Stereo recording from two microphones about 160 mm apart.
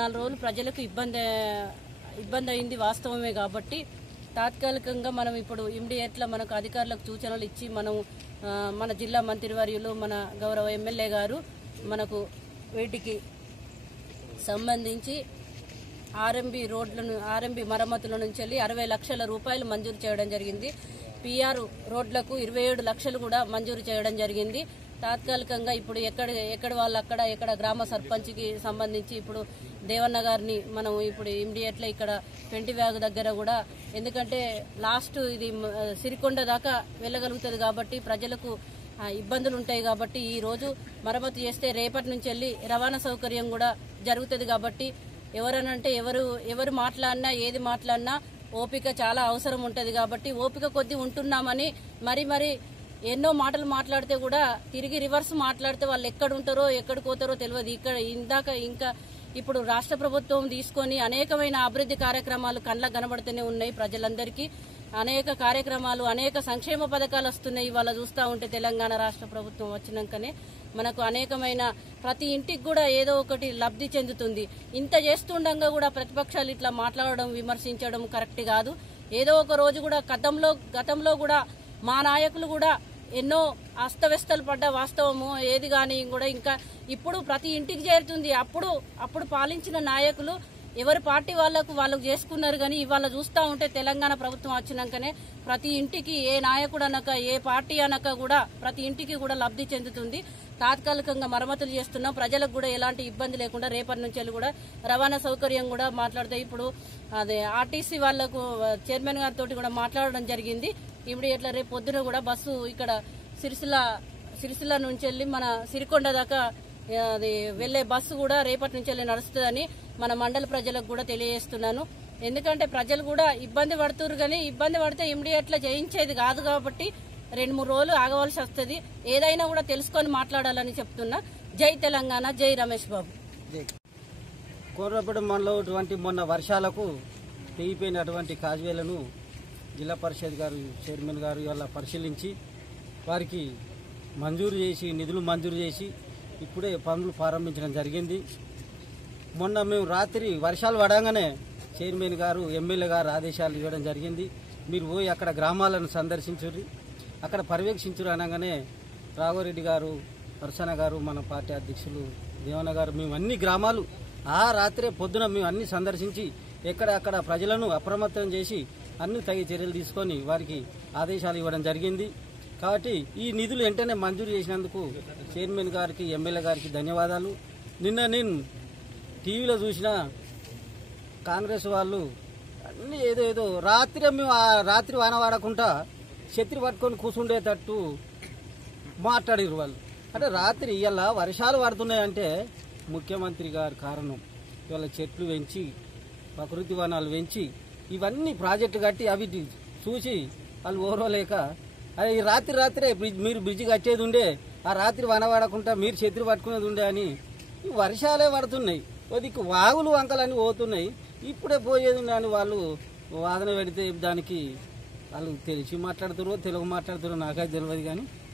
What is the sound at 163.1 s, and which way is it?
Speech, 30° right (ahead or behind).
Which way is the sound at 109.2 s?
35° right (ahead or behind).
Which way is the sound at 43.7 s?
5° right (ahead or behind).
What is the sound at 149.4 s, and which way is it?
A man's voice, 30° right (ahead or behind).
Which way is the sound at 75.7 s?
35° right (ahead or behind).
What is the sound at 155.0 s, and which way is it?
Speech, 30° right (ahead or behind).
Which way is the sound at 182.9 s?
30° right (ahead or behind).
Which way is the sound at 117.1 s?
35° right (ahead or behind).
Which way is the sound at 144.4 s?
35° right (ahead or behind).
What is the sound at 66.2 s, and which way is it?
A woman's voice, centre (ahead or behind).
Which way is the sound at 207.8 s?
30° right (ahead or behind).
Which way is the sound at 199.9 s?
5° right (ahead or behind).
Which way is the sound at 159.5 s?
Centre (ahead or behind).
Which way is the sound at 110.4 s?
5° right (ahead or behind).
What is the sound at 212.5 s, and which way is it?
Speech, 5° right (ahead or behind).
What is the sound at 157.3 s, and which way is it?
Speech, 30° right (ahead or behind).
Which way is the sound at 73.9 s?
35° right (ahead or behind).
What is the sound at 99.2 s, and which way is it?
A woman's voice, 35° right (ahead or behind).